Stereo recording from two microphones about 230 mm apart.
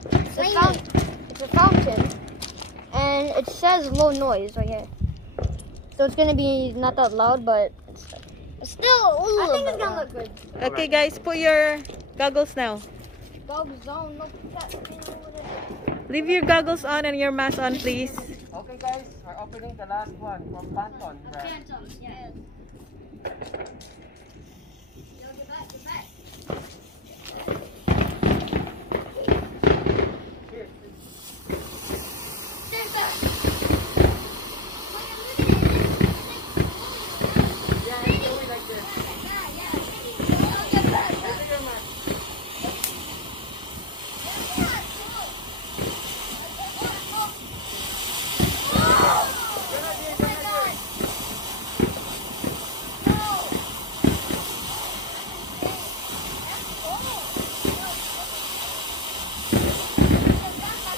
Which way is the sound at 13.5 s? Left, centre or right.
Centre.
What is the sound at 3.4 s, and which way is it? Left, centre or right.
A woman's voice, centre.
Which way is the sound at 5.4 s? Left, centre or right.
Centre.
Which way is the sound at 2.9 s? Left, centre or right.
Centre.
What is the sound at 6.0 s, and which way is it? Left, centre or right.
A woman's voice, centre.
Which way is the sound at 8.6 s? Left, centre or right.
Left.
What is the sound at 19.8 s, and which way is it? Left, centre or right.
Speech, centre.